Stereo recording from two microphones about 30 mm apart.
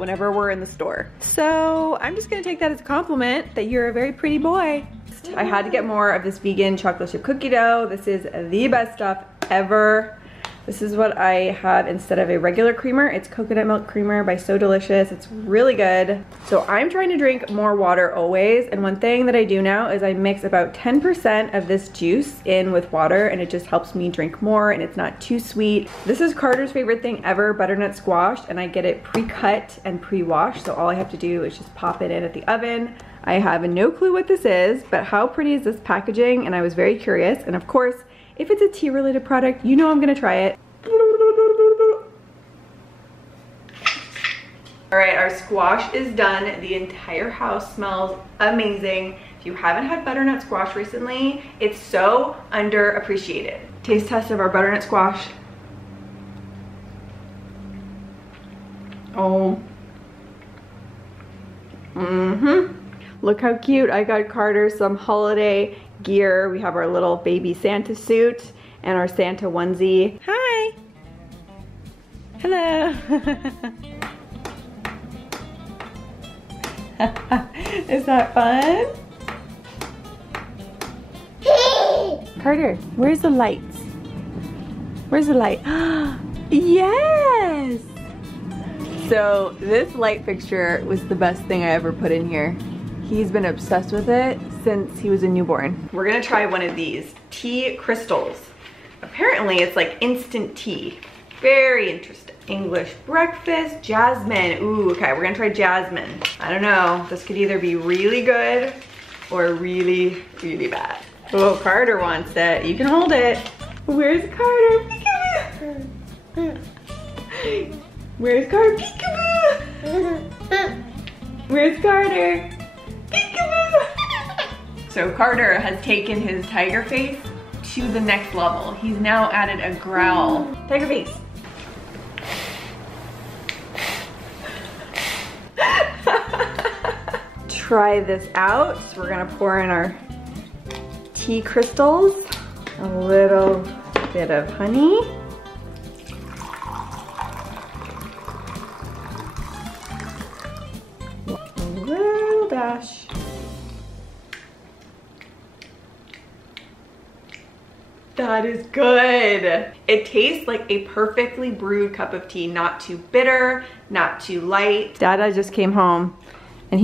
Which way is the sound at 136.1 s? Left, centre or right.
Left.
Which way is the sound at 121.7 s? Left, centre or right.
Left.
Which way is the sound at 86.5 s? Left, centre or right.
Centre.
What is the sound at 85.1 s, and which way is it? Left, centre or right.
A woman's voice, centre.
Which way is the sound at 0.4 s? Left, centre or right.
Left.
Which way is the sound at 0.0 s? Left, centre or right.
Left.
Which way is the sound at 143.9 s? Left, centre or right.
Centre.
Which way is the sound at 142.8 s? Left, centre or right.
Centre.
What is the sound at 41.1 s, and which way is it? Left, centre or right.
Wind instrument, left.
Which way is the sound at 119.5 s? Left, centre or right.
Centre.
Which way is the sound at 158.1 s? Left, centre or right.
Centre.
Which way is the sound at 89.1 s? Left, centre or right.
Centre.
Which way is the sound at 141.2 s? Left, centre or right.
Right.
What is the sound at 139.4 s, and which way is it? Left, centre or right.
Speech, right.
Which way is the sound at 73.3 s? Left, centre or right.
Left.